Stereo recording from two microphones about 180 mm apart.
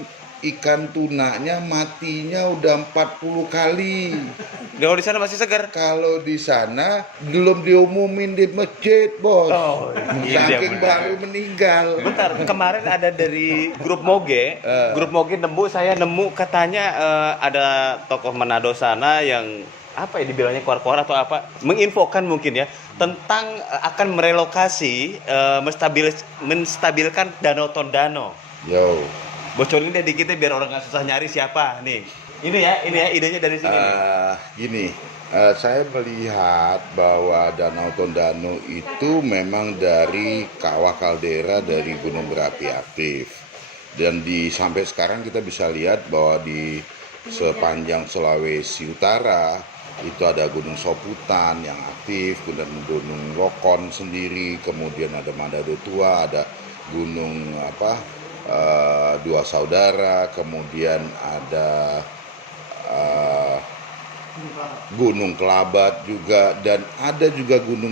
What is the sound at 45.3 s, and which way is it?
Speech, 65° right (ahead or behind).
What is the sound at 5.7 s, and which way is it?
Speech, 70° right (ahead or behind).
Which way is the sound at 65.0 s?
60° right (ahead or behind).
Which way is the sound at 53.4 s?
65° right (ahead or behind).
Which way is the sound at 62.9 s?
65° right (ahead or behind).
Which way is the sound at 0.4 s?
70° right (ahead or behind).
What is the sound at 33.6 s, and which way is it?
Speech, 65° right (ahead or behind).